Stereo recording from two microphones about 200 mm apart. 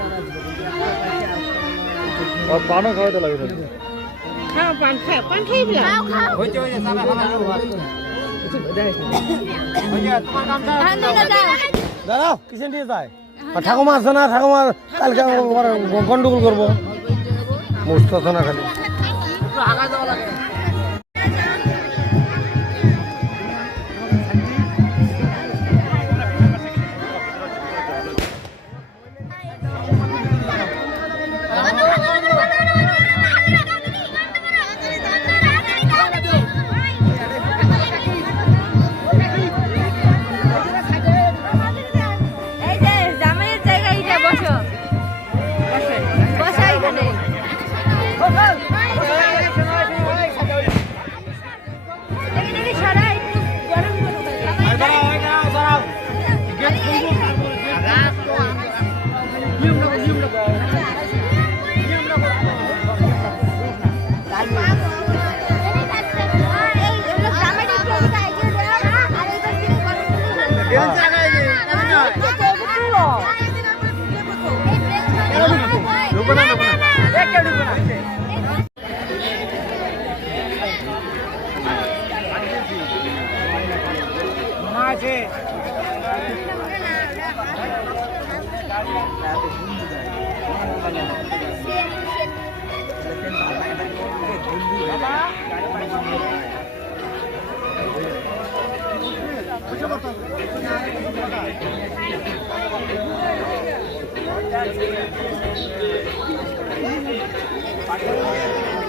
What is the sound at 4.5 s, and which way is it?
Speech, 55° right (ahead or behind).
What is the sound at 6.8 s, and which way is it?
A man's voice, 15° right (ahead or behind).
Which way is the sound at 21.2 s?
65° left (ahead or behind).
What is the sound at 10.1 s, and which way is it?
A man's voice, 10° right (ahead or behind).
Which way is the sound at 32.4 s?
55° left (ahead or behind).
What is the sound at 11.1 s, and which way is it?
Speech, 60° left (ahead or behind).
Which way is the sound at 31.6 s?
55° left (ahead or behind).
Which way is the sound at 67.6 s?
25° right (ahead or behind).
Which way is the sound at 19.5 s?
10° right (ahead or behind).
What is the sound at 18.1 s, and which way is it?
A man's voice, 5° right (ahead or behind).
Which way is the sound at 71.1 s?
65° right (ahead or behind).